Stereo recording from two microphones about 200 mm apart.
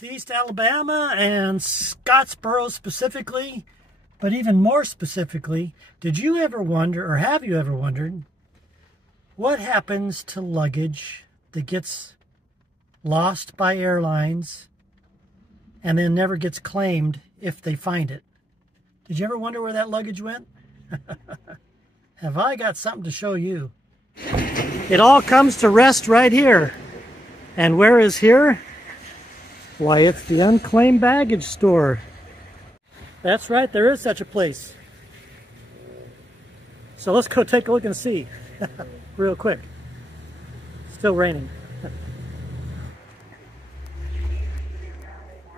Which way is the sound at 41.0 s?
20° right (ahead or behind).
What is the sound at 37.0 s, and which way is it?
Speech, 10° right (ahead or behind).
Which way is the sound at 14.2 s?
25° right (ahead or behind).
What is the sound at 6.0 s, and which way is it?
Speech, 5° right (ahead or behind).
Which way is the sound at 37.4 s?
20° right (ahead or behind).